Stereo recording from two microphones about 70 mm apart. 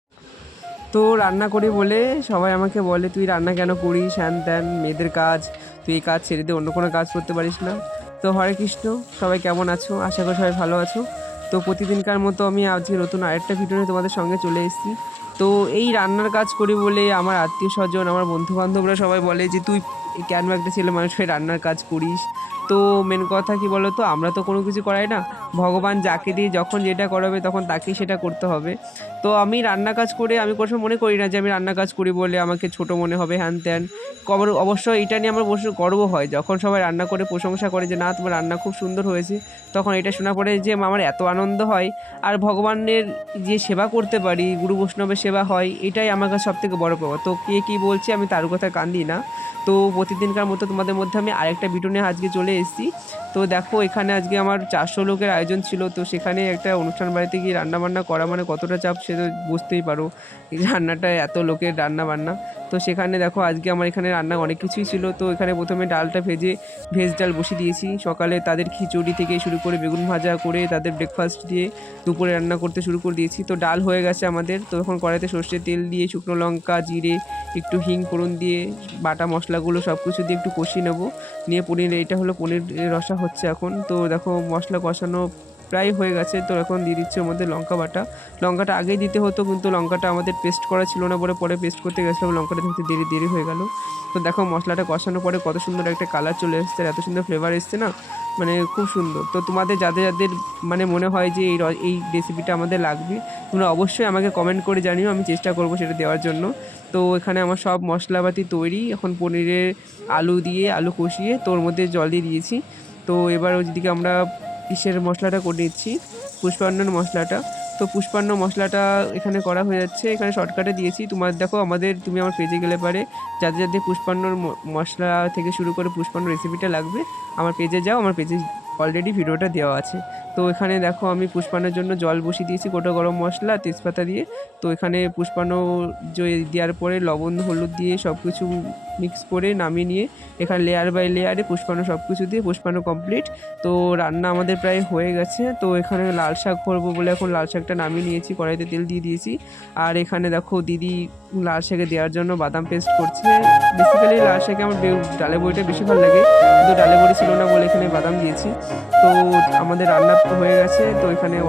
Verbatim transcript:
তো রান্না করি বলে সবাই আমাকে বলে তুই রান্না কেন করিস, হ্যান ত্যান মেয়েদের কাজ, তুই এই কাজ ছেড়ে দিয়ে অন্য কোনো কাজ করতে পারিস না। তো হরে কৃষ্ণ, সবাই কেমন আছো? আশা করি সবাই ভালো আছো। তো প্রতিদিনকার মতো আমি আজকে নতুন আরেকটা ভিডিও নিয়ে তোমাদের সঙ্গে চলে এসেছি। তো এই রান্নার কাজ করি বলে আমার আত্মীয় স্বজন, আমার বন্ধুবান্ধবরা সবাই বলে যে তুই কেন একটা ছেলে মানুষ হয়ে রান্নার কাজ করিস। তো মেন কথা কি বলো তো, আমরা তো কোনো কিছু করাই না, ভগবান যাকে দিয়ে যখন যেটা করাবে তখন তাকেই সেটা করতে হবে। তো আমি রান্না কাজ করে আমি কোনো সময় মনে করি না যে আমি রান্না কাজ করি বলে আমাকে ছোট মনে হবে হ্যান ত্যান। কবর অবশ্য এটা নিয়ে আমার অবশ্য গর্ব হয় যখন সবাই রান্না করে প্রশংসা করে যে না তোমার রান্না খুব সুন্দর হয়েছে, তখন এটা শোনা পড়ে যে আমার এত আনন্দ হয়। আর ভগবানের যে সেবা করতে পারি, গুরু বৈষ্ণবের সেবা হয়, এটাই আমার কাছে সবথেকে বড় পাওয়া। তো কে কী বলছে আমি তার কথা কান্দি না। তো প্রতিদিনকার মতো তোমাদের মধ্যে আমি আরেকটা ভিডিও নিয়ে আজকে চলে এসেছি। তো দেখো এখানে আজকে আমার চারশো লোকের আয়োজন ছিল। তো সেখানে একটা অনুষ্ঠান বাড়িতে গিয়ে রান্নাবান্না করা মানে কতটা চাপ সে তো বুঝতেই পারো, এই রান্নাটা এত লোকের রান্নাবান্না। তো সেখানে দেখো আজকে আমার এখানে রান্না অনেক কিছুই ছিল। তো এখানে প্রথমে ডালটা ভেজে ভেজ ডাল বসিয়ে দিয়েছি। সকালে তাদের খিচুড়ি থেকে শুরু করে বেগুন ভাজা করে তাদের ব্রেকফাস্ট দিয়ে দুপুরে রান্না করতে শুরু করে দিয়েছি। তো ডাল হয়ে গেছে আমাদের। তো এখন কড়াইতে সর্ষের তেল দিয়ে শুকনো লঙ্কা জিরে একটু হিং ফোড়ন দিয়ে বাটা মশলাগুলো সব কিছু দিয়ে একটু কষিয়ে নেবো। নিয়ে পনির, এটা হলো পনির রসা হচ্ছে এখন। তো দেখো মশলা কষানো প্রায় হয়ে গেছে। তো এখন দিয়ে দিচ্ছে ওর মধ্যে লঙ্কা বাটা। লঙ্কাটা আগেই দিতে হতো কিন্তু লঙ্কাটা আমাদের পেস্ট করা ছিল না বলে পরে পেস্ট করতে গেছিলাম, লঙ্কাটা দিতে দেরি দেরি হয়ে গেল। তো দেখো মশলাটা কষানোর পরে কত সুন্দর একটা কালার চলে এসছে, এত সুন্দর ফ্লেভার এসছে না, মানে খুব সুন্দর। তো তোমাদের যাদের যাদের মানে মনে হয় যে এই এই রেসিপিটা আমাদের লাগবে তোমরা অবশ্যই আমাকে কমেন্ট করে জানিও, আমি চেষ্টা করব সেটা দেওয়ার জন্য। তো এখানে আমার সব মশলাপাতি তৈরি। এখন পনিরের আলু দিয়ে আলু কষিয়ে তোর মধ্যে জল দিয়ে দিয়েছি। তো এবার ওইদিকে আমরা ইসের মশলাটা করে নিচ্ছি, পুষ্পান্ন মশলাটা। তো পুষ্পান্ন মশলাটা এখানে করা হয়ে যাচ্ছে, এখানে শর্টকাটে দিয়েছি। তোমার দেখো আমাদের তুমি আমার পেজে গেলে পারে যাদের যাদের পুষ্পান্নর মশলা থেকে শুরু করে পুষ্পান্ন রেসিপিটা লাগবে আমার পেজে যাও, আমার পেজে অলরেডি ভিডিওটা দেওয়া আছে। তো এখানে দেখো আমি পুষ্পান্নের জন্য জল বসিয়ে দিয়েছি, গোটা গরম মশলা তেজপাতা দিয়ে। তো এখানে পুষ্পান্ন দেওয়ার পরে লবণ হলুদ দিয়ে সব কিছু মিক্স করে নামিয়ে নিয়ে এখানে লেয়ার বাই লেয়ারে পুষ্পান্ন সব কিছু দিয়ে পুষ্পান্ন কমপ্লিট। তো রান্না আমাদের প্রায় হয়ে গেছে। তো এখানে লাল শাক করবো বলে এখন লাল শাকটা নামিয়ে নিয়েছি, কড়াইতে তেল দিয়ে দিয়েছি। আর এখানে দেখো দিদি লাল শাকে দেওয়ার জন্য বাদাম পেস্ট করছে। বেসিক্যালি লাল শাকে আমার ডালে বড়িটা বেশি ভালো লাগে, কিন্তু ডালে বড়ি ছিল না বলে এখানে বাদাম দিয়েছি। তো আমাদের রান্না হয়ে গেছে। তো এখানে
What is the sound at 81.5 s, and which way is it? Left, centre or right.
Speech, left.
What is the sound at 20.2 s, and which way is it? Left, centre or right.
Speech, left.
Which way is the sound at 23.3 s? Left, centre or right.
Left.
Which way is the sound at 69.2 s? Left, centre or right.
Left.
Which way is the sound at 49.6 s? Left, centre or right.
Left.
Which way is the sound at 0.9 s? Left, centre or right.
Left.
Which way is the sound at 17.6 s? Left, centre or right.
Centre.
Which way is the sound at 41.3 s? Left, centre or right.
Centre.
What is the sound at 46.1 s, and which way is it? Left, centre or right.
Speech, centre.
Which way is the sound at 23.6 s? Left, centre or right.
Centre.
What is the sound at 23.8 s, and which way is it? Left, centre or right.
Speech, centre.